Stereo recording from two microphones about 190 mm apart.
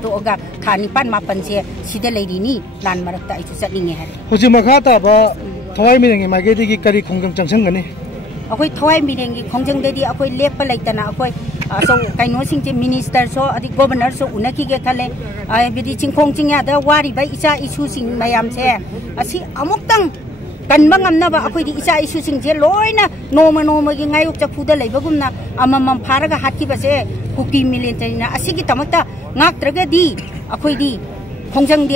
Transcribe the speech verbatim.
toga khani pan mapan se sida lerini lan marakta ai chutninge hare hoji makhata ba thawai mirenge magedi ki kari khongjang changsang gani akoi thawai mirenge khongjang dedi akoi lepa laitana akoi so kaino singje minister so adi governor so unaki ge khale ai bidi chingkhong chingya da wari bai icha issue sing mayam se asi amuktang kan mangam na ba akoi di icha issue sing je loina noma noma gi ngayuk chakhu da leibagumna amamam pharaga hati ba se kuki military na asigi tamakta ngak traga di akoi di khongjang di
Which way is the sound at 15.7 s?
40° left (ahead or behind).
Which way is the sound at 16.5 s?
10° left (ahead or behind).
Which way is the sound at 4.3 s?
60° left (ahead or behind).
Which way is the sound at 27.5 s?
40° left (ahead or behind).